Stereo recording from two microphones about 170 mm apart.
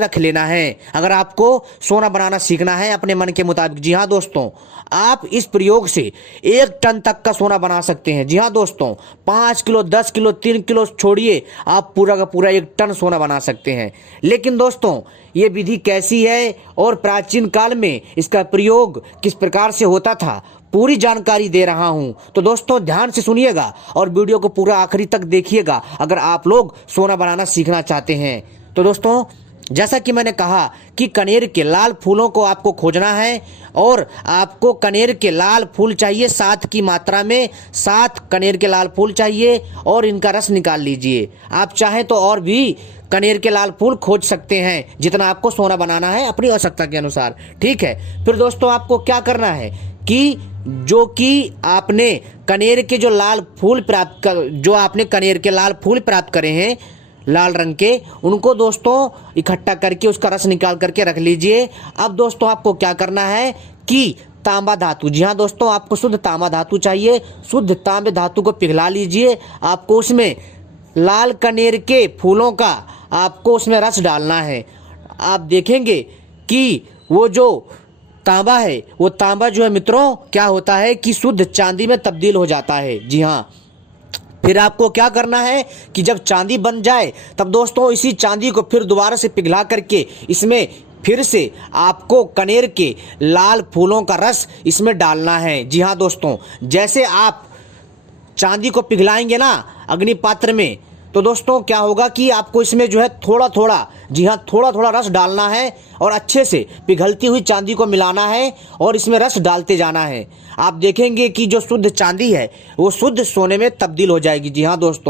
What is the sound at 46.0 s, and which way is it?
Speech, 40° right (ahead or behind).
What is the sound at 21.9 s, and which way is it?
Speech, 35° right (ahead or behind).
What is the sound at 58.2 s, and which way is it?
Speech, 30° right (ahead or behind).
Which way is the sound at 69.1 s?
40° right (ahead or behind).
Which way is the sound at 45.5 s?
35° right (ahead or behind).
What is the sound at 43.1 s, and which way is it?
A man's voice, 50° right (ahead or behind).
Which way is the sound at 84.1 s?
55° right (ahead or behind).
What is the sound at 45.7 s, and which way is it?
A man's voice, 45° right (ahead or behind).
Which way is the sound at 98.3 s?
45° right (ahead or behind).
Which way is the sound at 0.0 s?
50° right (ahead or behind).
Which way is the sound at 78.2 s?
55° right (ahead or behind).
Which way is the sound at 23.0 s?
40° right (ahead or behind).